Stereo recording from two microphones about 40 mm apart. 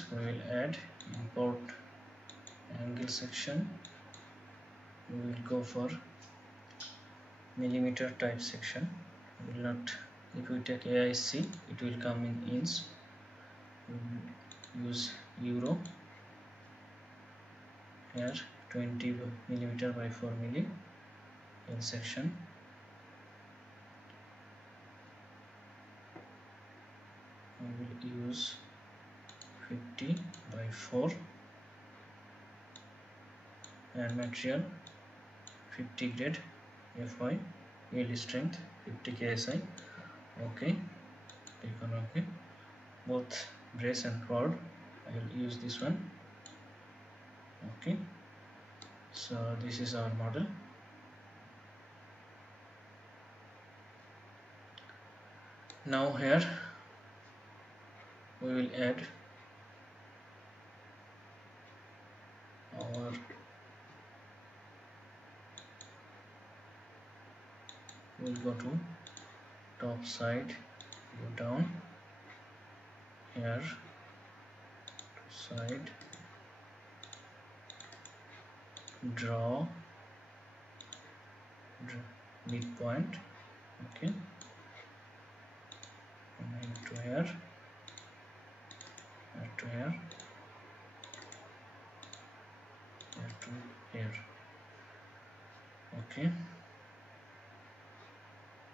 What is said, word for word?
we will add import angle section. We will go for millimeter type section. We will not, if we take A I C it will come in inch. We will use euro here, twenty millimeter by four milli in section. We will use fifty by four and material fifty grade F Y, yield strength fifty K S I. Okay, click on OK. Both brace and rod I will use this one. Okay, so this is our model. Now here we will add our we will go to top side, go down here to side, draw, draw midpoint. Okay, and to here, here to here, here to here. Okay.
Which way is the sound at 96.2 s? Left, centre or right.
Centre.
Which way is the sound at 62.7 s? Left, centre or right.
Centre.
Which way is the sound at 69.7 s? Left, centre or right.
Centre.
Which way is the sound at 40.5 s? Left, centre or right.
Centre.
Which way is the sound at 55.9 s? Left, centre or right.
Centre.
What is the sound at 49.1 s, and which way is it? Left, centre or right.
Speech, centre.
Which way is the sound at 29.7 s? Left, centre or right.
Centre.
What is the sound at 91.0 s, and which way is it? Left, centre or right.
Typing, left.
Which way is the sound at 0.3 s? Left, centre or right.
Centre.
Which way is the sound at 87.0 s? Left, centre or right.
Centre.